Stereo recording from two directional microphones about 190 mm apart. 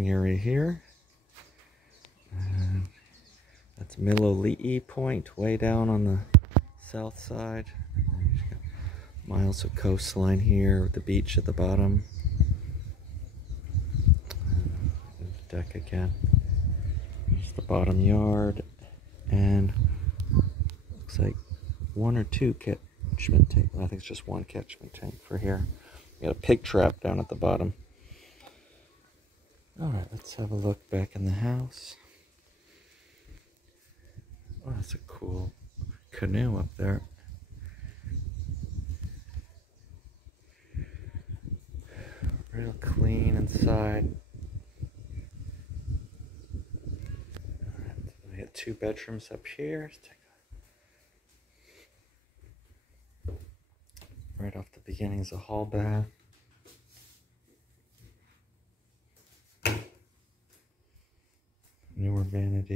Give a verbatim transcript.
area here. And that's Miloli'i Point way down on the south side. Miles of coastline here with the beach at the bottom. And the deck again. There's the bottom yard, and looks like one or two catchment tank. I think it's just one catchment tank for here. You got a pig trap down at the bottom. Alright, let's have a look back in the house. Oh, that's a cool canoe up there. Real clean inside. Alright, so we got two bedrooms up here. Let's take a... Right off the beginning is a hall bath. Newer vanity.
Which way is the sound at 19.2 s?
Centre (ahead or behind).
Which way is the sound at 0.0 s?
Centre (ahead or behind).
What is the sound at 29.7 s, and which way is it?
Speech, 20° right (ahead or behind).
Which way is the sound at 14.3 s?
5° right (ahead or behind).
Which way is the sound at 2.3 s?
5° left (ahead or behind).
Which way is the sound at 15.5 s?
Centre (ahead or behind).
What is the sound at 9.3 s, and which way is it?
Speech, centre (ahead or behind).